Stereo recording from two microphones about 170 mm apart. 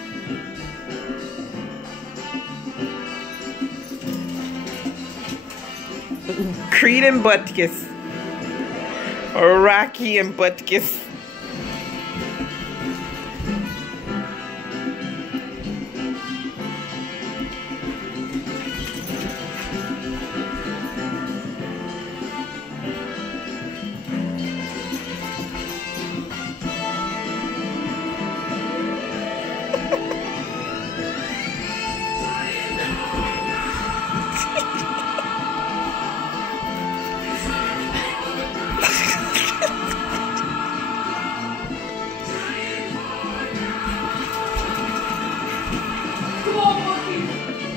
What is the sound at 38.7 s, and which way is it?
Music, 10° right (ahead or behind).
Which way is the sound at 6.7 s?
10° right (ahead or behind).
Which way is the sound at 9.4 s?
10° right (ahead or behind).